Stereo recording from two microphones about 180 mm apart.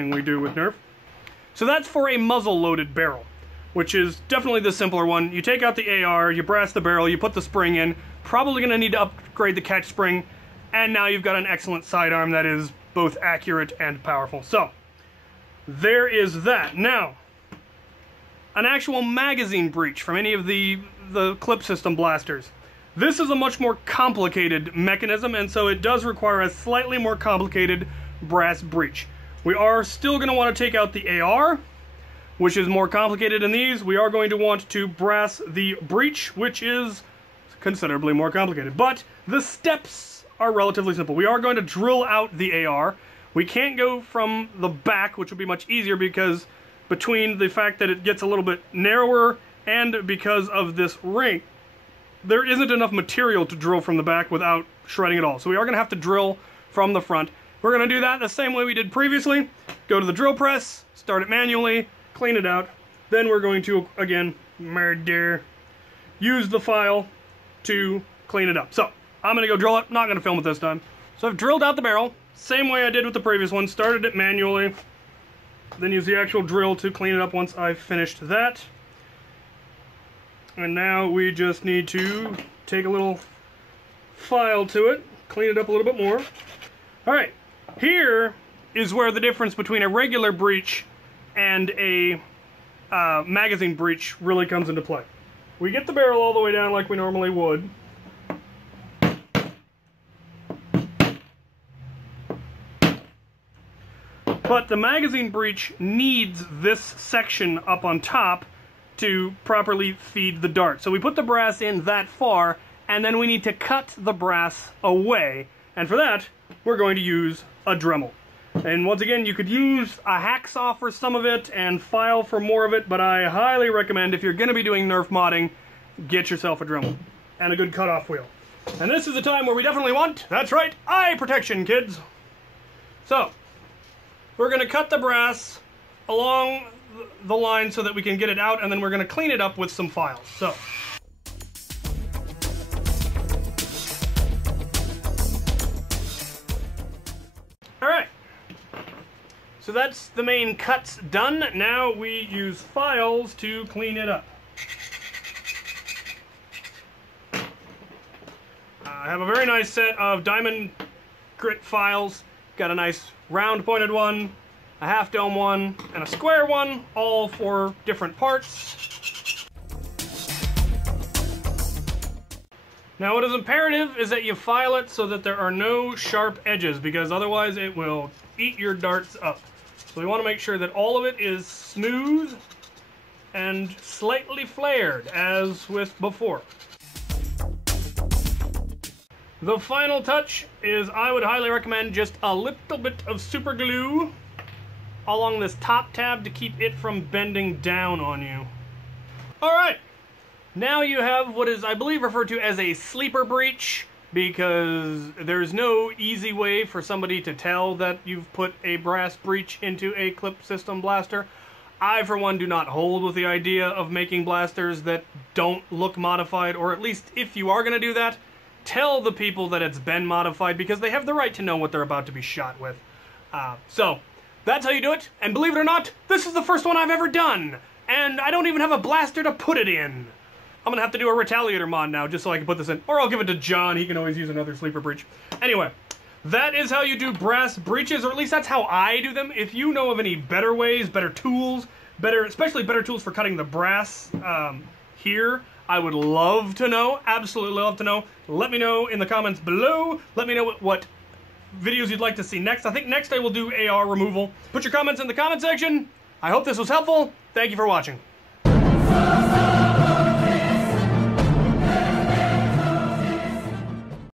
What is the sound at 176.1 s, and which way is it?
A man's voice, centre (ahead or behind).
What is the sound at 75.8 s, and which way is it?
Speech, 10° right (ahead or behind).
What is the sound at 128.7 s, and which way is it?
A man's voice, 30° right (ahead or behind).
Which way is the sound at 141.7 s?
Centre (ahead or behind).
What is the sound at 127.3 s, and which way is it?
A man's voice, 25° right (ahead or behind).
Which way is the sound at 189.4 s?
5° right (ahead or behind).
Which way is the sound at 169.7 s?
Centre (ahead or behind).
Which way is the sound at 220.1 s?
Centre (ahead or behind).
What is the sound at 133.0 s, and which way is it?
Speech, centre (ahead or behind).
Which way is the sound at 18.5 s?
Centre (ahead or behind).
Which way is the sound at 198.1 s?
5° right (ahead or behind).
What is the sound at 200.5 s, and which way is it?
A man's voice, 5° left (ahead or behind).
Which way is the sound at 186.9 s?
Centre (ahead or behind).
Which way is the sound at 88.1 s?
5° right (ahead or behind).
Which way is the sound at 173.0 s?
Centre (ahead or behind).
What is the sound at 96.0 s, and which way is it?
Speech, 25° left (ahead or behind).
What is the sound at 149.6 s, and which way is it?
Speech, centre (ahead or behind).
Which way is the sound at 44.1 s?
5° left (ahead or behind).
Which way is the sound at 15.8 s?
5° right (ahead or behind).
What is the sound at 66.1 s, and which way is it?
Speech, centre (ahead or behind).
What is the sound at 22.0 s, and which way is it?
Speech, 5° right (ahead or behind).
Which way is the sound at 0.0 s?
10° right (ahead or behind).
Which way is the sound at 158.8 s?
5° right (ahead or behind).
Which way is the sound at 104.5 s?
10° left (ahead or behind).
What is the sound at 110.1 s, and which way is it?
Speech, 10° left (ahead or behind).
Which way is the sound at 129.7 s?
10° right (ahead or behind).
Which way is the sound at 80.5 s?
Centre (ahead or behind).